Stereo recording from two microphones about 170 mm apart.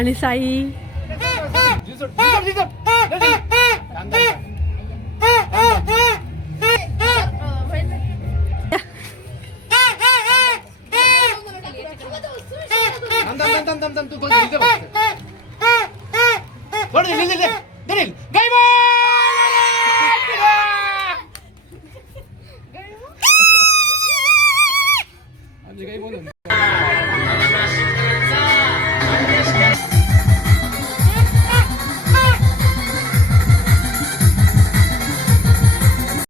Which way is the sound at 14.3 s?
30° left (ahead or behind).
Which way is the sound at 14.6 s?
25° left (ahead or behind).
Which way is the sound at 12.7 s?
40° left (ahead or behind).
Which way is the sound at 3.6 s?
30° left (ahead or behind).